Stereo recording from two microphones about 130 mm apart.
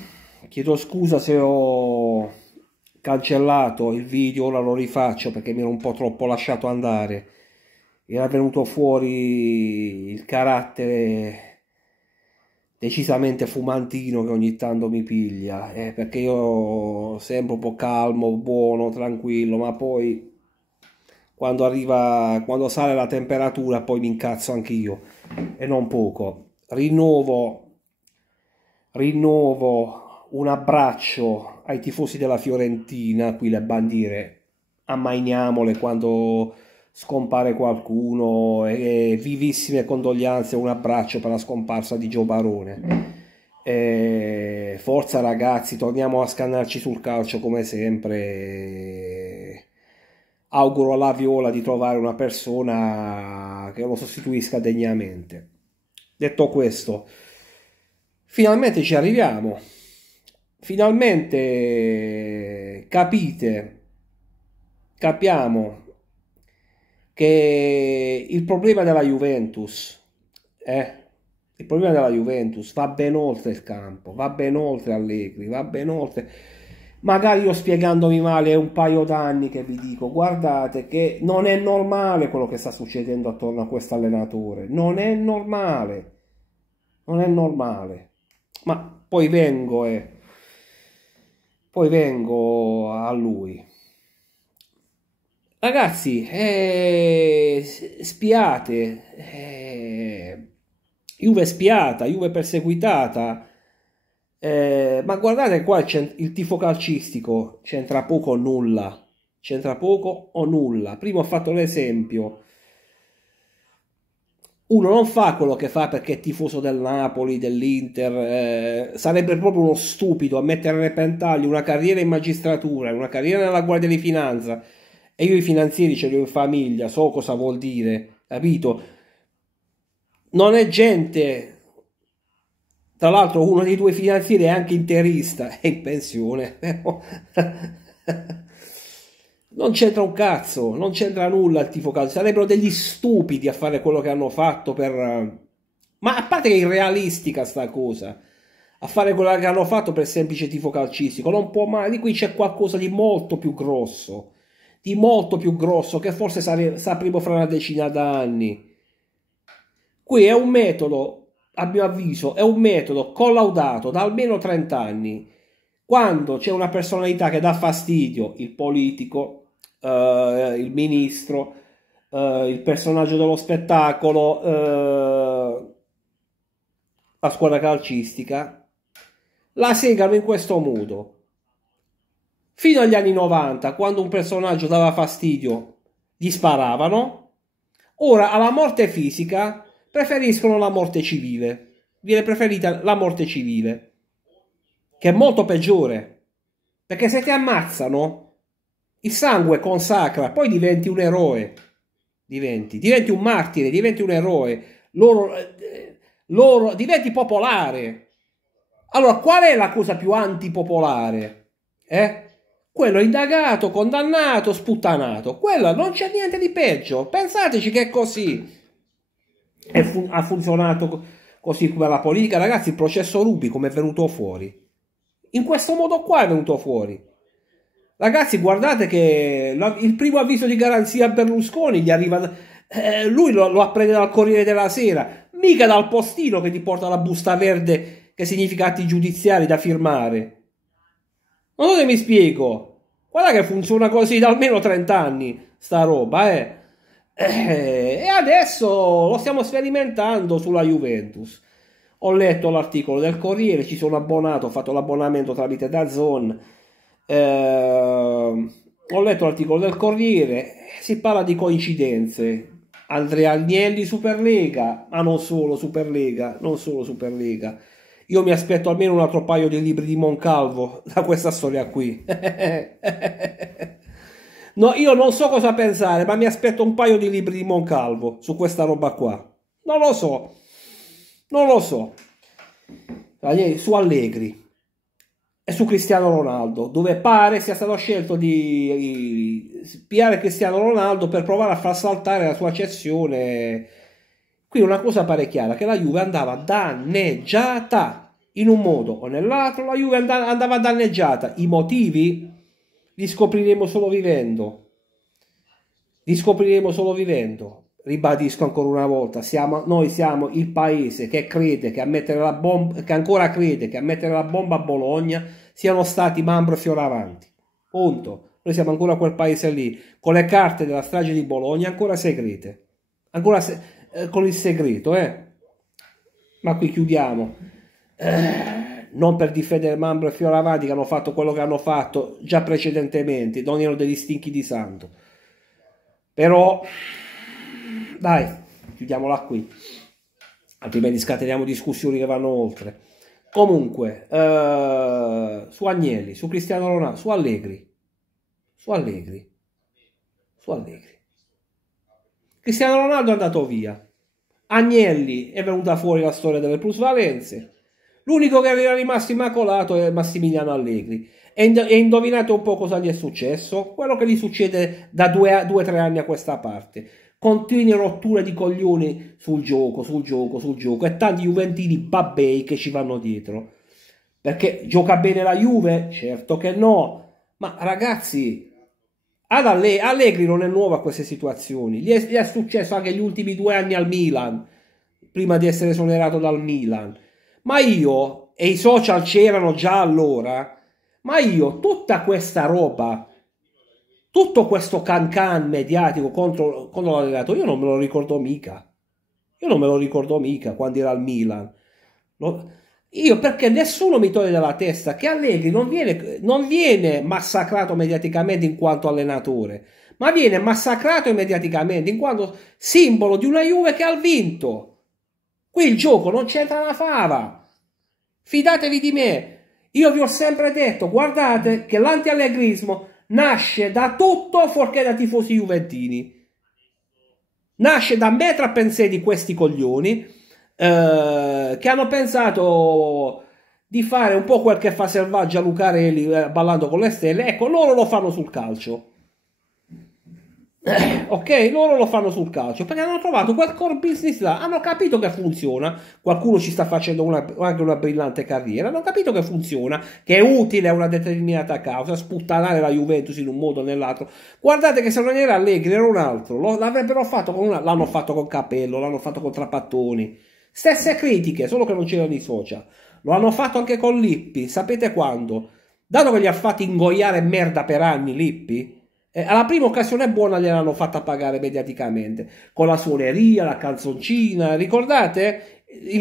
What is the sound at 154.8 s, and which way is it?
Speech, 5° left (ahead or behind).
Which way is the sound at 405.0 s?
10° left (ahead or behind).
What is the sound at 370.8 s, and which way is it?
Speech, 5° right (ahead or behind).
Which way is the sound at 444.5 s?
10° left (ahead or behind).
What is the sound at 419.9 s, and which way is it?
Speech, 20° left (ahead or behind).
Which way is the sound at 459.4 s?
Centre (ahead or behind).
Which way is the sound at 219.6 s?
15° left (ahead or behind).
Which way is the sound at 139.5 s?
5° right (ahead or behind).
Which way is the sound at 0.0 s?
10° left (ahead or behind).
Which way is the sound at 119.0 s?
5° right (ahead or behind).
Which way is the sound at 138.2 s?
20° left (ahead or behind).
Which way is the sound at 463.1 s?
10° left (ahead or behind).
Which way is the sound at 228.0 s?
5° left (ahead or behind).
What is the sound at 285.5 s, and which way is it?
Cough, centre (ahead or behind).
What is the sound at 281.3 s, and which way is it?
Speech, centre (ahead or behind).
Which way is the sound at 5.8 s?
Centre (ahead or behind).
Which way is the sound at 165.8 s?
10° left (ahead or behind).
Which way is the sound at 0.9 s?
20° left (ahead or behind).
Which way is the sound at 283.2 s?
10° left (ahead or behind).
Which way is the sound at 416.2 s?
20° left (ahead or behind).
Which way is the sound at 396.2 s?
5° left (ahead or behind).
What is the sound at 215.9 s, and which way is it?
Speech, 15° left (ahead or behind).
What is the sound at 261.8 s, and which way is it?
Speech, 10° left (ahead or behind).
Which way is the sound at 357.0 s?
Centre (ahead or behind).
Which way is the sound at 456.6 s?
20° left (ahead or behind).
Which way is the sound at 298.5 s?
15° left (ahead or behind).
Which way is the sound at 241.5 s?
5° right (ahead or behind).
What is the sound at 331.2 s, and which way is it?
Speech, 5° right (ahead or behind).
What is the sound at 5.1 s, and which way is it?
Speech, 10° left (ahead or behind).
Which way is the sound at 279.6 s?
10° left (ahead or behind).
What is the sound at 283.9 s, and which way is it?
Speech, centre (ahead or behind).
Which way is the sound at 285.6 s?
10° left (ahead or behind).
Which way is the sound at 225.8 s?
Centre (ahead or behind).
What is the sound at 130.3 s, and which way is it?
Speech, centre (ahead or behind).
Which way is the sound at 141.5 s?
5° right (ahead or behind).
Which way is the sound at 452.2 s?
Centre (ahead or behind).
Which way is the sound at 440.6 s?
5° left (ahead or behind).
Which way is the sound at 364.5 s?
5° right (ahead or behind).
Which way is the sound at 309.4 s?
15° left (ahead or behind).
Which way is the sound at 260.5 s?
5° right (ahead or behind).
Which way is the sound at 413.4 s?
10° left (ahead or behind).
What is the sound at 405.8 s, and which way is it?
Speech, centre (ahead or behind).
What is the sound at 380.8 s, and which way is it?
Speech, 5° right (ahead or behind).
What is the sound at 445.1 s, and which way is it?
Speech, 5° right (ahead or behind).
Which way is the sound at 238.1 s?
Centre (ahead or behind).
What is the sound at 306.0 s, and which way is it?
Speech, 5° right (ahead or behind).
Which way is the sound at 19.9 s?
15° left (ahead or behind).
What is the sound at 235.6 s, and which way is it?
Speech, centre (ahead or behind).